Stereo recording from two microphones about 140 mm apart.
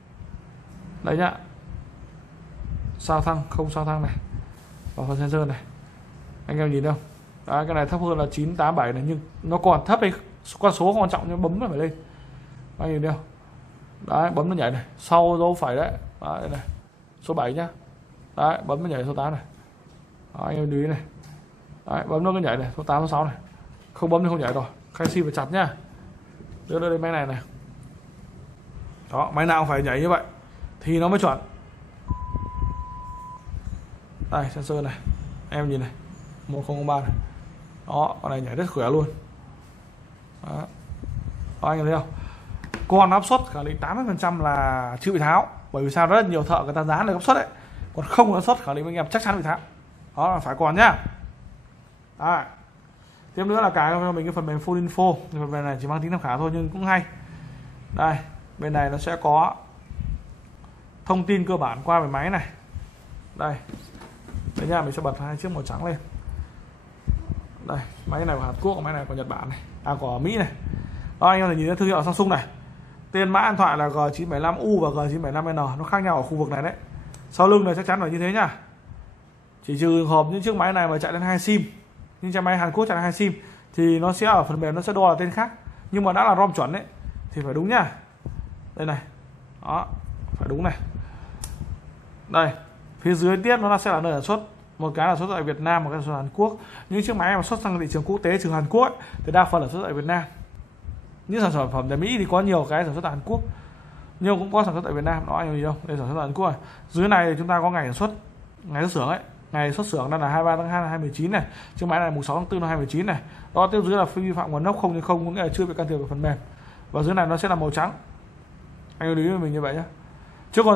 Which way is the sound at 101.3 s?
5° left (ahead or behind).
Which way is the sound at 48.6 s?
Centre (ahead or behind).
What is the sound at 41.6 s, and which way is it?
Speech, centre (ahead or behind).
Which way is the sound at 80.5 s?
20° left (ahead or behind).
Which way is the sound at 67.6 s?
25° left (ahead or behind).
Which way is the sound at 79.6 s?
15° left (ahead or behind).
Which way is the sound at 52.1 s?
20° left (ahead or behind).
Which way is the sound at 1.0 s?
10° right (ahead or behind).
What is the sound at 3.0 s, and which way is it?
Speech, 5° right (ahead or behind).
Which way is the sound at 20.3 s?
5° right (ahead or behind).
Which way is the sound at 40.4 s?
Centre (ahead or behind).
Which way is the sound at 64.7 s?
15° left (ahead or behind).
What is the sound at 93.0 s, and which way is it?
Speech, 15° left (ahead or behind).